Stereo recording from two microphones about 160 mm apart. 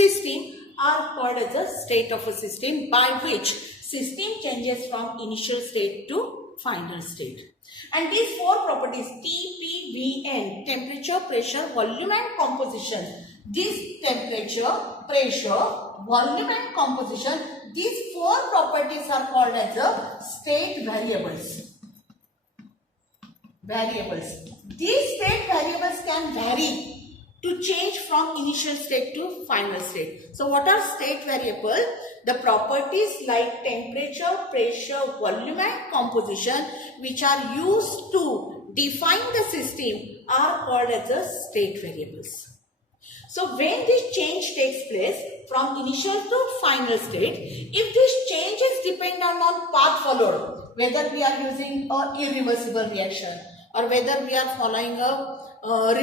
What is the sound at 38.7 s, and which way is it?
A woman's voice, 55° left (ahead or behind).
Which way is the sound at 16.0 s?
30° left (ahead or behind).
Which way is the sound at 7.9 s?
25° left (ahead or behind).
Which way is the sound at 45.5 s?
35° left (ahead or behind).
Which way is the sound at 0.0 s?
40° left (ahead or behind).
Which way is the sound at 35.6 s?
55° left (ahead or behind).